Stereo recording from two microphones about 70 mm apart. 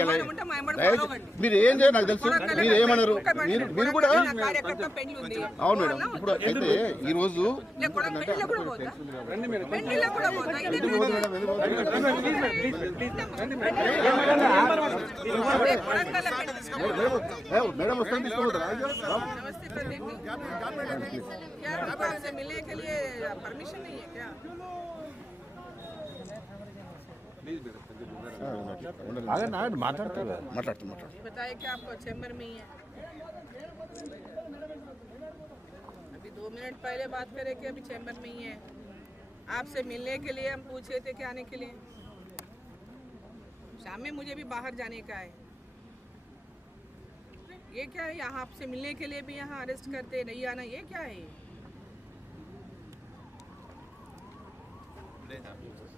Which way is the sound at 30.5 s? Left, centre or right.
Centre.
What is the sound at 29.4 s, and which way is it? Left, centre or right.
Speech, right.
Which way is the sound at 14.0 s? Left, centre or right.
Centre.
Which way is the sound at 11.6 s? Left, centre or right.
Right.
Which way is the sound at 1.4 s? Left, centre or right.
Left.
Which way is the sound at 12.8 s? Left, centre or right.
Centre.